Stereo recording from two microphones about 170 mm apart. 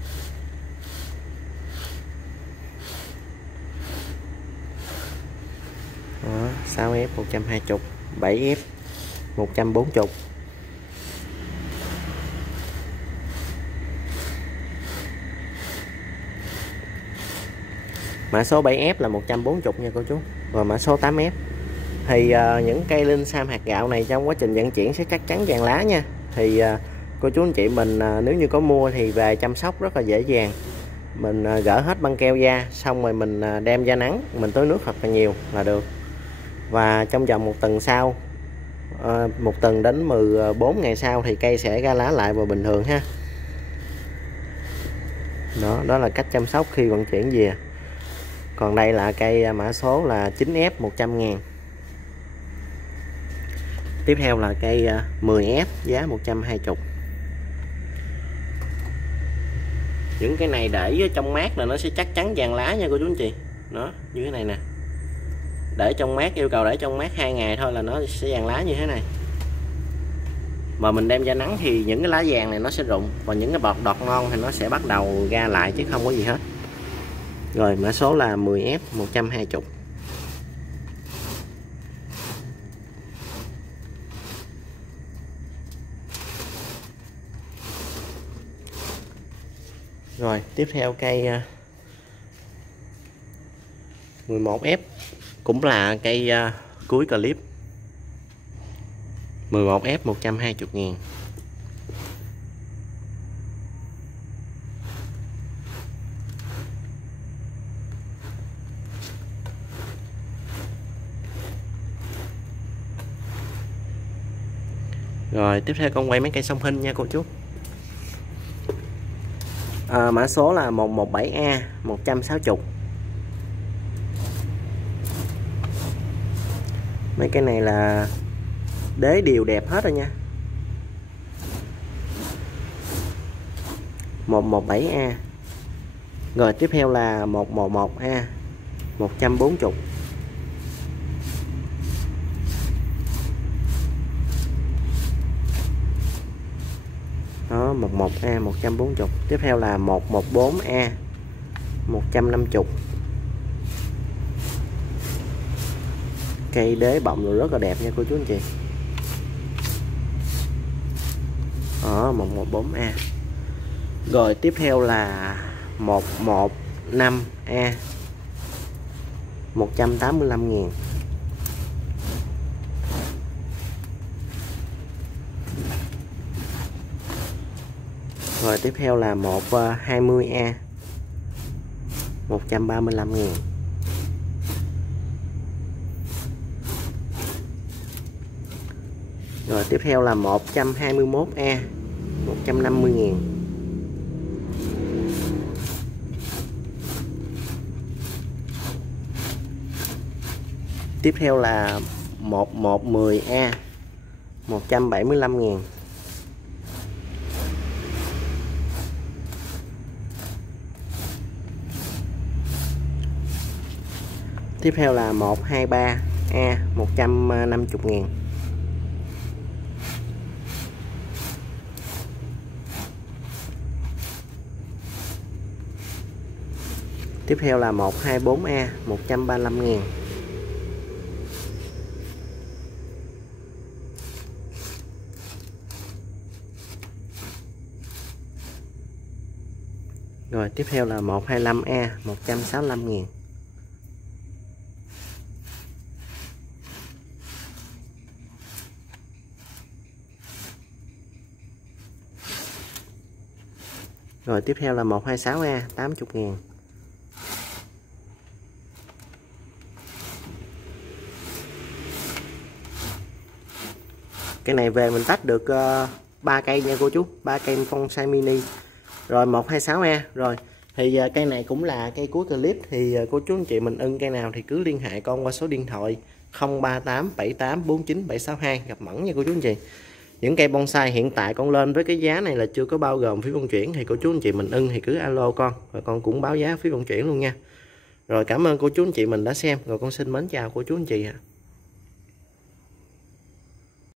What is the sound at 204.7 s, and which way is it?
Speech, 15° left (ahead or behind).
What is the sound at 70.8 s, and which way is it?
Speech, 10° left (ahead or behind).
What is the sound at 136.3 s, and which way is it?
Speech, 20° left (ahead or behind).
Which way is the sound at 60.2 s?
10° left (ahead or behind).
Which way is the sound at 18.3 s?
15° left (ahead or behind).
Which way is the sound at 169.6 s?
15° left (ahead or behind).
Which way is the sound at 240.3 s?
10° left (ahead or behind).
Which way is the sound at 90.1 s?
20° left (ahead or behind).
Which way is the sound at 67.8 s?
Centre (ahead or behind).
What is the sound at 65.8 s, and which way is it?
Speech, 5° left (ahead or behind).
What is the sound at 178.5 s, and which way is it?
Speech, 15° left (ahead or behind).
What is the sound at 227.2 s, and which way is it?
Speech, 20° left (ahead or behind).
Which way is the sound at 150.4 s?
10° left (ahead or behind).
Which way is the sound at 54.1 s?
10° left (ahead or behind).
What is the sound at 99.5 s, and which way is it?
Speech, 5° left (ahead or behind).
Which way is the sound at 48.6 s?
10° left (ahead or behind).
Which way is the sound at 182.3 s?
10° left (ahead or behind).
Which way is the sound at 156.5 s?
15° left (ahead or behind).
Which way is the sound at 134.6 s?
15° left (ahead or behind).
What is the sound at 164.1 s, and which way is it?
Speech, 25° left (ahead or behind).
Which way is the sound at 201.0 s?
15° left (ahead or behind).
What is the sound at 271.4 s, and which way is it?
Speech, 20° left (ahead or behind).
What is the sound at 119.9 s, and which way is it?
Speech, 15° left (ahead or behind).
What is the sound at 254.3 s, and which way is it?
Speech, 15° left (ahead or behind).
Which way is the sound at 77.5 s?
10° left (ahead or behind).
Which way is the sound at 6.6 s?
10° left (ahead or behind).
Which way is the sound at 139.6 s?
15° left (ahead or behind).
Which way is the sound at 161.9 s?
10° left (ahead or behind).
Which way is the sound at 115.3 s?
Centre (ahead or behind).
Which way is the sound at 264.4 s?
15° left (ahead or behind).